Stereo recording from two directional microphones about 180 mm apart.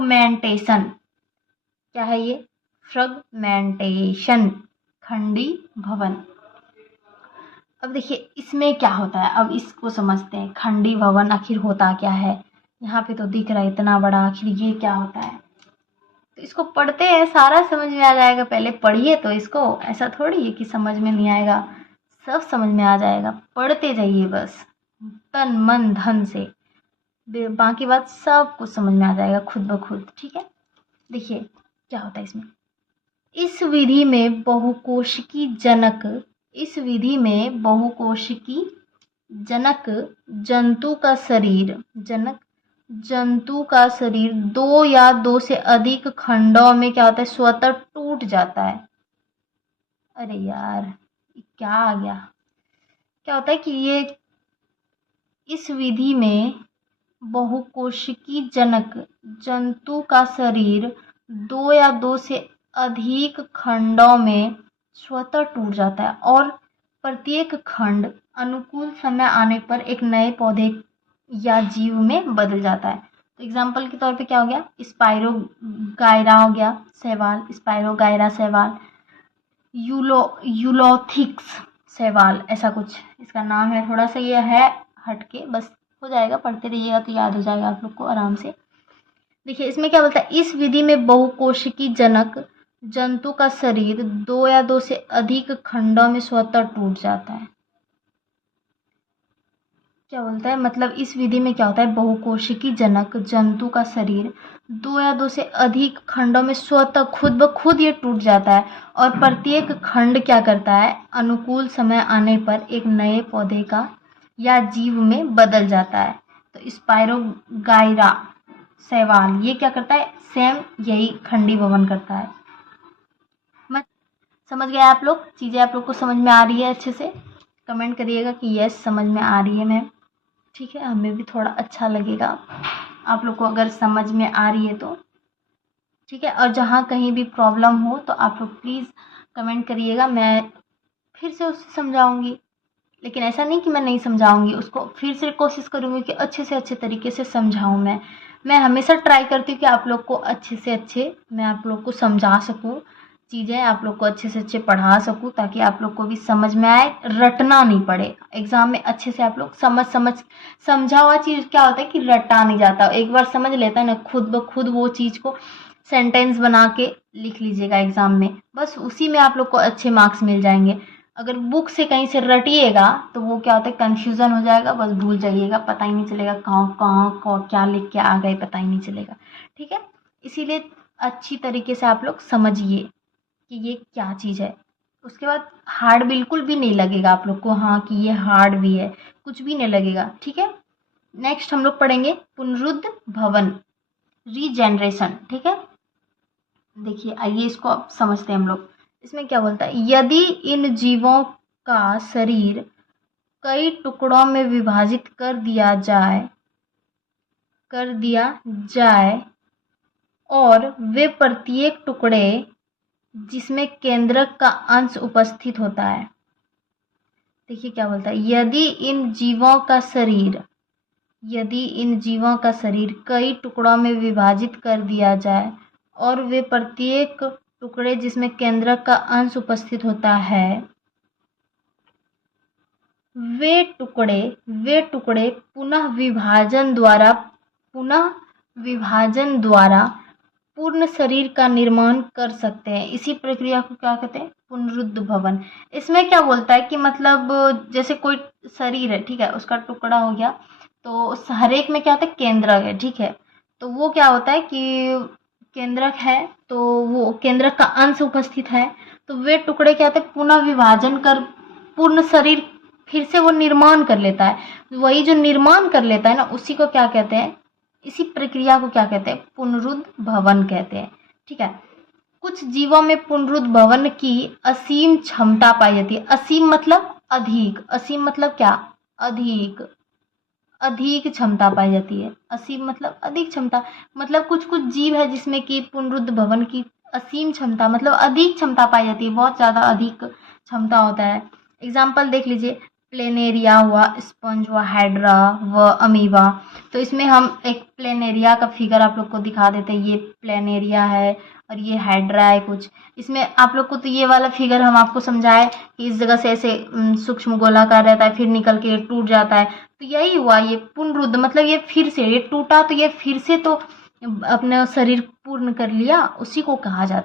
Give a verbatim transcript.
Fragmentation, क्या है ये? फ्रैगमेंटेशन, खंडी भवन। अब देखिए इसमें क्या होता है, अब इसको समझते हैं। खंडी भवन आखिर होता क्या है? यहाँ पे तो दिख रहा है इतना बड़ा, आखिर ये क्या होता है? तो इसको पढ़ते हैं, सारा समझ में आ जाएगा। पहले पढ़िए तो इसको, ऐसा थोड़ी है कि समझ में नहीं आएगा, सब समझ में आ जाएगा। पढ़ते जाइए बस तन मन धन से, बाकी बात सब कुछ समझ में आ जाएगा खुद ब खुद, ठीक है। देखिए क्या होता है इसमें। इस विधि में बहुकोशिकी जनक, इस विधि में बहुकोशिकी जनक जंतु का शरीर, जनक जंतु का शरीर दो या दो से अधिक खंडों में क्या होता है? स्वतः टूट जाता है। अरे यार क्या आ गया? क्या होता है कि ये इस विधि में बहुकोशिकी जनक जंतु का शरीर दो या दो से अधिक खंडों में स्वतः टूट जाता है और प्रत्येक खंड अनुकूल समय आने पर एक नए पौधे या जीव में बदल जाता है। तो एग्जाम्पल के तौर पे क्या हो गया? स्पाइरोगायरा हो गया शैवाल, स्पाइरोगायरा शैवाल, यूलो यूलोथिक्स शैवाल, ऐसा कुछ इसका नाम है। थोड़ा सा ये है हटके, बस हो जाएगा, पढ़ते रहिएगा तो याद हो जाएगा आप लोग को आराम से। देखिए इसमें क्या बोलता है? इस विधि में बहुकोशिकी जनक जंतु का शरीर दो या दो से अधिक खंडों में स्वतः टूट जाता है। क्या बोलता है? मतलब इस विधि में क्या होता है? बहुकोशिकी जनक जंतु का शरीर दो या दो से अधिक खंडों में स्वतः खुद ब खुद ये टूट जाता है और प्रत्येक खंड क्या करता है? अनुकूल समय आने पर एक नए पौधे का या जीव में बदल जाता है। तो स्पाइरोगायरा शैवाल ये क्या करता है? सेम यही खंडी भवन करता है। मैं समझ गए आप लोग? चीज़ें आप लोग को समझ में आ रही है अच्छे से? कमेंट करिएगा कि यस समझ में आ रही है मैम, ठीक है। हमें भी थोड़ा अच्छा लगेगा आप लोग को अगर समझ में आ रही है तो, ठीक है। और जहाँ कहीं भी प्रॉब्लम हो तो आप लोग प्लीज़ कमेंट करिएगा, मैं फिर से उसे समझाऊंगी। लेकिन ऐसा नहीं कि मैं नहीं समझाऊंगी, उसको फिर से कोशिश करूंगी कि अच्छे से अच्छे तरीके से समझाऊं। मैं मैं हमेशा ट्राई करती हूँ कि आप लोग को अच्छे से अच्छे मैं आप लोग को समझा सकूं, चीज़ें आप लोग को अच्छे से अच्छे पढ़ा सकूं, ताकि आप लोग को भी समझ में आए, रटना नहीं पड़े एग्ज़ाम में। अच्छे से आप लोग समझ समझ समझा हुआ चीज़ क्या होता है कि रटा नहीं जाता, एक बार समझ लेता है ना खुद ब खुद वो चीज़ को सेंटेंस बना के लिख लीजिएगा एग्जाम में, बस उसी में आप लोग को अच्छे मार्क्स मिल जाएंगे। अगर बुक से कहीं से रटिएगा तो वो क्या होता है, कंफ्यूजन हो जाएगा, बस भूल जाइएगा, पता ही नहीं चलेगा कहाँ कहाँ क्या लिख के आ गए, पता ही नहीं चलेगा। ठीक है, इसीलिए अच्छी तरीके से आप लोग समझिए कि ये क्या चीज़ है। उसके बाद हार्ड बिल्कुल भी नहीं लगेगा आप लोग को, हाँ कि ये हार्ड भी है, कुछ भी नहीं लगेगा। ठीक है, नेक्स्ट हम लोग पढ़ेंगे पुनरुद्ध भवन, रीजेनरेशन। ठीक है, देखिए आइए इसको अब समझते हैं हम लोग। इसमें क्या बोलता है, यदि इन जीवों का शरीर कई टुकड़ों में विभाजित कर दिया जाए कर दिया जाए और वे प्रत्येक टुकड़े जिसमें केंद्रक का अंश उपस्थित होता है। देखिए क्या बोलता है, यदि इन जीवों का शरीर यदि इन जीवों का शरीर कई टुकड़ों में विभाजित कर दिया जाए और वे प्रत्येक टुकड़े जिसमें केंद्रक का अंश उपस्थित होता है, वे टुकड़े वे टुकड़े पुनः विभाजन द्वारा पुनः विभाजन द्वारा पूर्ण शरीर का निर्माण कर सकते हैं। इसी प्रक्रिया को क्या कहते हैं, पुनरुद्ध भवन। इसमें क्या बोलता है कि मतलब जैसे कोई शरीर है, ठीक है, उसका टुकड़ा हो गया तो हर एक में क्या होता है, केंद्रक है। ठीक है, तो वो क्या होता है कि केंद्रक है तो वो केंद्रक का अंश उपस्थित है, तो वे टुकड़े क्या होते हैं, पुनः विभाजन कर पूर्ण शरीर फिर से वो निर्माण कर लेता है। वही जो निर्माण कर लेता है ना, उसी को क्या कहते हैं, इसी प्रक्रिया को क्या कहते हैं, पुनरुद्ध भवन कहते हैं। ठीक है, कुछ जीवों में पुनरुद्ध भवन की असीम क्षमता पाई जाती है। असीम मतलब अधिक, असीम मतलब क्या, अधिक अधिक क्षमता पाई जाती है। असीम मतलब अधिक क्षमता, मतलब कुछ कुछ जीव है जिसमें कि पुनरुद्ध भवन की असीम क्षमता मतलब अधिक क्षमता पाई जाती है, बहुत ज़्यादा अधिक क्षमता होता है। एग्जाम्पल देख लीजिए, प्लेनेरिया हुआ, स्पंज हुआ, हाइड्रा व अमीबा। तो इसमें हम एक प्लेनेरिया का फिगर आप लोग को दिखा देते हैं। ये प्लेनेरिया है और ये हाइड्रा है कुछ। इसमें आप लोग को तो ये वाला फिगर हम आपको समझाए कि इस जगह से ऐसे सूक्ष्म गोलाकार रहता है, फिर निकल के टूट जाता है, तो यही हुआ ये पुनरुद्ध, मतलब ये फिर से ये टूटा तो ये फिर से तो अपने शरीर पूर्ण कर लिया, उसी को कहा जाता है।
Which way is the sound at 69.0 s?
55° right (ahead or behind).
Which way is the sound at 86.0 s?
35° right (ahead or behind).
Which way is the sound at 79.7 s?
40° right (ahead or behind).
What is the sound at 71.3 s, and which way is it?
A woman's voice, 45° right (ahead or behind).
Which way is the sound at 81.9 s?
55° right (ahead or behind).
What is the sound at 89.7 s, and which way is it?
A woman's voice, 45° right (ahead or behind).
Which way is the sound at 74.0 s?
45° right (ahead or behind).